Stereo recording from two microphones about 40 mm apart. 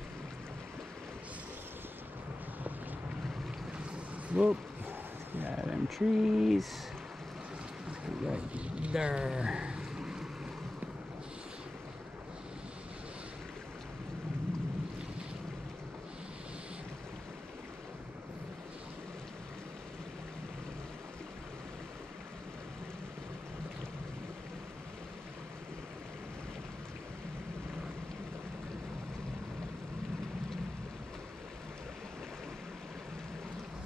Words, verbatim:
Whoop. Yeah, them trees. Right there.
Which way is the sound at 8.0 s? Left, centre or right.
Right.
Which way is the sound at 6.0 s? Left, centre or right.
Centre.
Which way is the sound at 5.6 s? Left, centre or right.
Right.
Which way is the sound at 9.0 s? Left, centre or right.
Centre.